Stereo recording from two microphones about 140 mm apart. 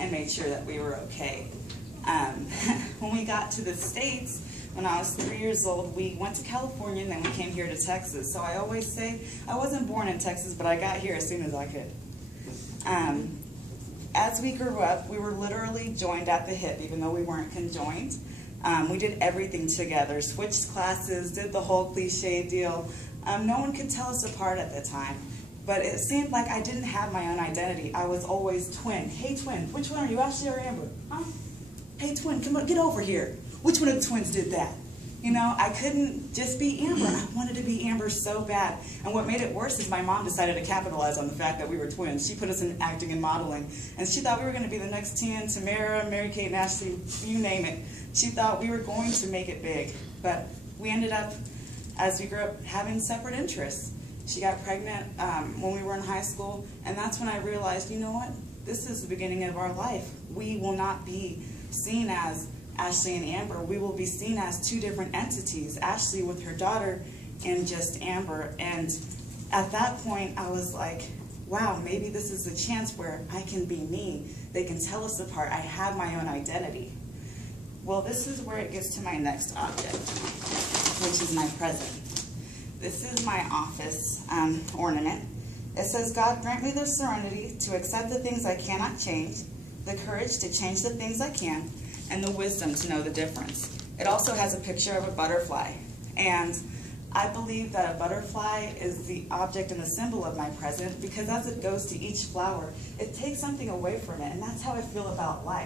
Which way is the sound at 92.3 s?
5° left (ahead or behind).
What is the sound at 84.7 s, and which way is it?
A woman's voice, 15° left (ahead or behind).